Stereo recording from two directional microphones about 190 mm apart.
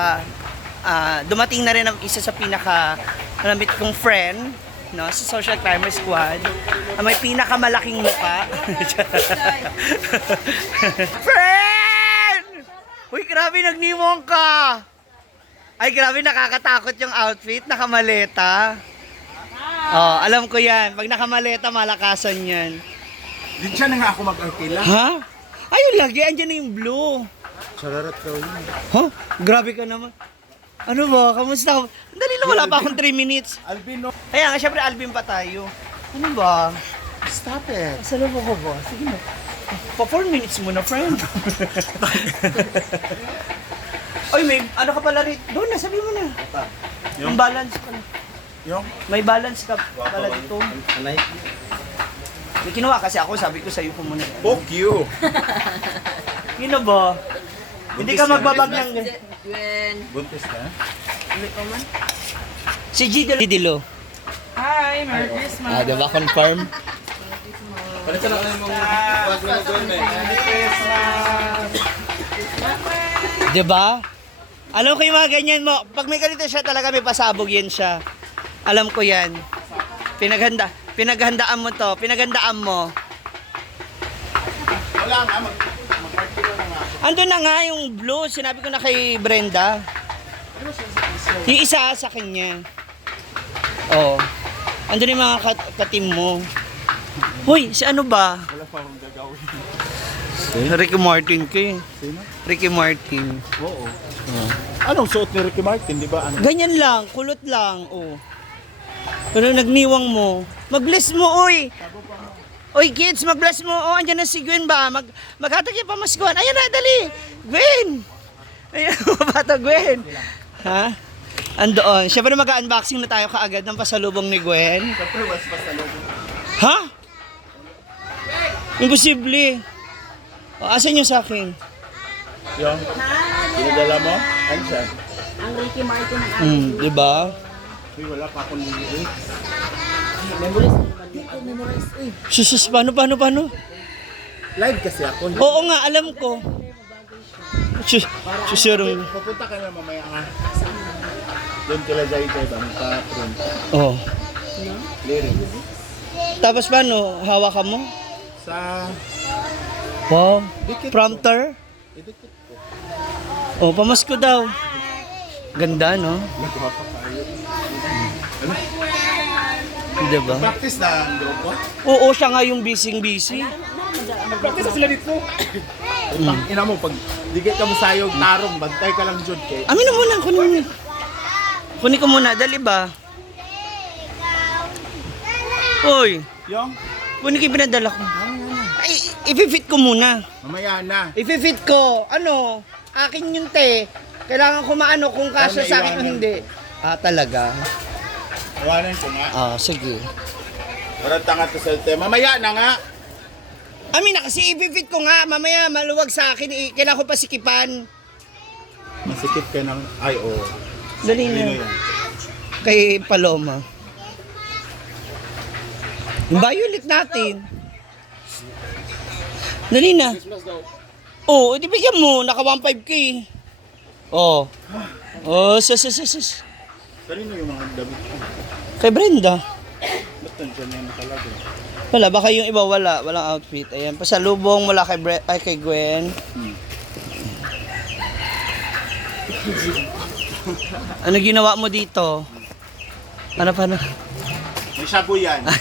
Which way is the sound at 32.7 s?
45° right (ahead or behind).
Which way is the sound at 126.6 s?
40° right (ahead or behind).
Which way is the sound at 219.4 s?
55° right (ahead or behind).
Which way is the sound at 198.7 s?
60° right (ahead or behind).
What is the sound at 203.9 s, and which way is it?
A man's voice, 40° right (ahead or behind).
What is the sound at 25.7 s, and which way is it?
Speech, 55° right (ahead or behind).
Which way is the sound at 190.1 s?
25° right (ahead or behind).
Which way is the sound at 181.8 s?
30° right (ahead or behind).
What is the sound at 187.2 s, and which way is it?
A man's voice, 25° right (ahead or behind).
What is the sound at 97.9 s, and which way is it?
Speech, 10° right (ahead or behind).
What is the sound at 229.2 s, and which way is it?
Speech, 35° right (ahead or behind).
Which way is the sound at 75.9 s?
15° right (ahead or behind).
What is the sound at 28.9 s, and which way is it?
Speech, 65° right (ahead or behind).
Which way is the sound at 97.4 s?
35° right (ahead or behind).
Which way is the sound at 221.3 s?
30° right (ahead or behind).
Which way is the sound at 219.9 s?
35° right (ahead or behind).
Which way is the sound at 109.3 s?
30° left (ahead or behind).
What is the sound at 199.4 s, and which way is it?
Speech, 35° right (ahead or behind).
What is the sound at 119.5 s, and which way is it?
A man's voice, 30° right (ahead or behind).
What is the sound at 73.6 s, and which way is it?
A man's voice, 35° right (ahead or behind).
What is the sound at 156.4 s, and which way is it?
A man's voice, 50° right (ahead or behind).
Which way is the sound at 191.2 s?
65° right (ahead or behind).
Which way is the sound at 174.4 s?
35° right (ahead or behind).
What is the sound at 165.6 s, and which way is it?
Speech, 20° right (ahead or behind).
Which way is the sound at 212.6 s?
55° right (ahead or behind).